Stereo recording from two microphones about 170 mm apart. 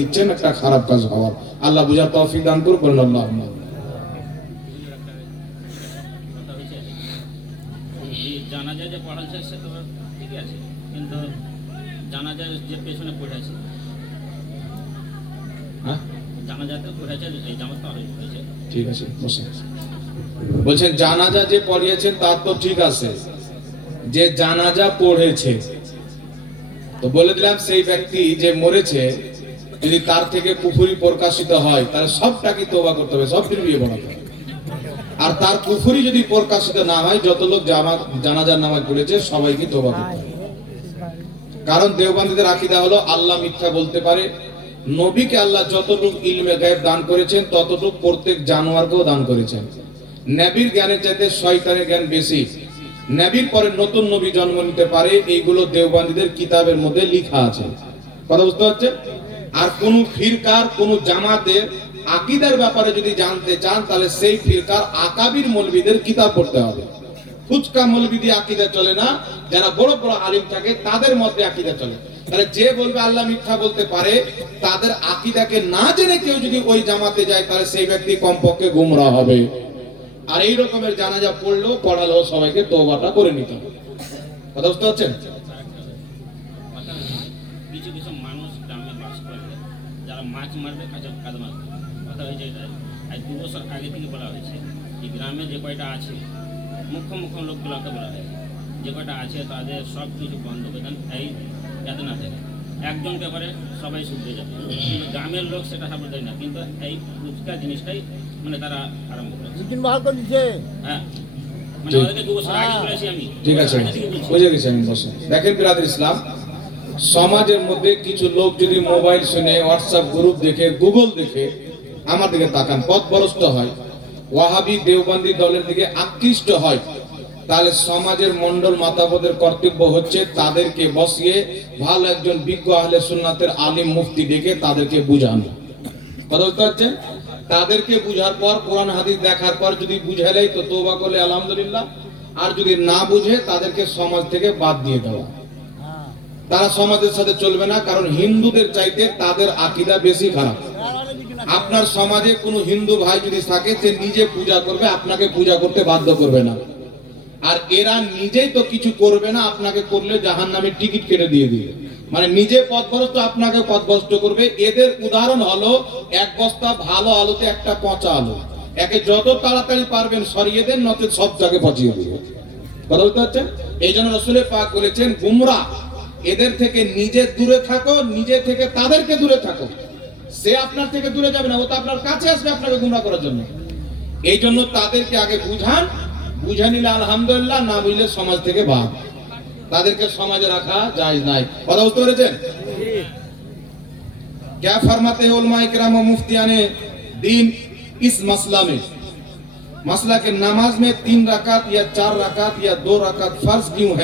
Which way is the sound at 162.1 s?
60° right (ahead or behind).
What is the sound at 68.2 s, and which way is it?
A man's voice, 55° right (ahead or behind).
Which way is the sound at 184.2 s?
55° right (ahead or behind).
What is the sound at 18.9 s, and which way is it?
A man's voice, 55° right (ahead or behind).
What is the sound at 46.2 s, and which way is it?
A man's voice, 60° right (ahead or behind).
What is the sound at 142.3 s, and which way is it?
A man's voice, 55° right (ahead or behind).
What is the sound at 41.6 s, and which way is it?
A man's voice, 55° right (ahead or behind).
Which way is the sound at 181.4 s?
60° right (ahead or behind).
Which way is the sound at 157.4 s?
55° right (ahead or behind).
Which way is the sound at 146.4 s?
55° right (ahead or behind).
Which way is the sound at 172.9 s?
55° right (ahead or behind).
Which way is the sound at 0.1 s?
55° right (ahead or behind).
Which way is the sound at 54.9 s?
60° right (ahead or behind).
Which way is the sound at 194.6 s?
60° right (ahead or behind).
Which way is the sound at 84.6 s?
55° right (ahead or behind).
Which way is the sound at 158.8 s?
55° right (ahead or behind).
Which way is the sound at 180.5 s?
55° right (ahead or behind).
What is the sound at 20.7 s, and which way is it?
A man's voice, 55° right (ahead or behind).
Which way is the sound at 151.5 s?
60° right (ahead or behind).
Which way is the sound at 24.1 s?
55° right (ahead or behind).